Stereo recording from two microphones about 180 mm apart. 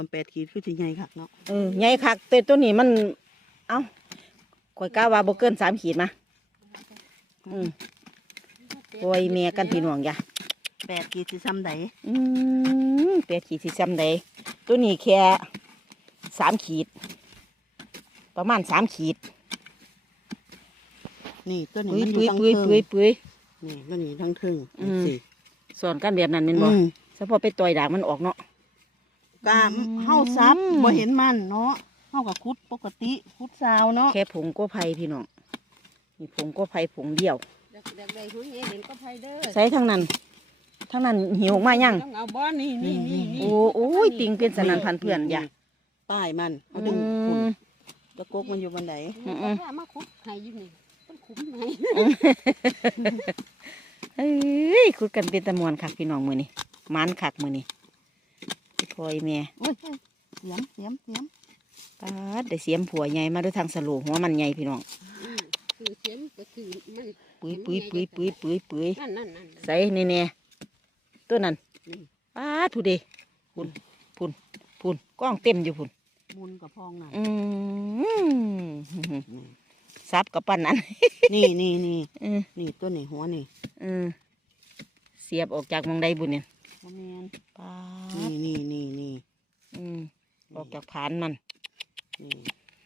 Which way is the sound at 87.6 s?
Centre (ahead or behind).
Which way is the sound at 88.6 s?
55° left (ahead or behind).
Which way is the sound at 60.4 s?
40° left (ahead or behind).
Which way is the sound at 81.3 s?
45° left (ahead or behind).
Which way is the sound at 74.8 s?
Centre (ahead or behind).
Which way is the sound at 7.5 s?
45° left (ahead or behind).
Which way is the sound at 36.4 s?
10° right (ahead or behind).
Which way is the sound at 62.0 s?
Centre (ahead or behind).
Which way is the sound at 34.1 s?
5° right (ahead or behind).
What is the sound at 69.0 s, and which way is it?
Speech, 70° right (ahead or behind).